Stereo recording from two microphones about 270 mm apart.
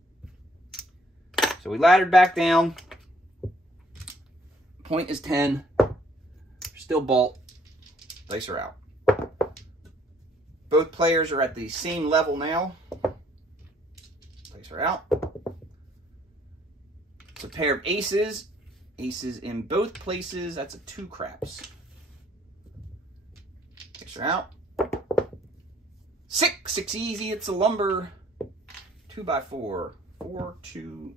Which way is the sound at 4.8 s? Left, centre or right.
Right.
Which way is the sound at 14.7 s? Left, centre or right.
Centre.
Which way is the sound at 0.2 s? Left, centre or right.
Centre.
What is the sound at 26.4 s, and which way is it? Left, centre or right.
Speech, right.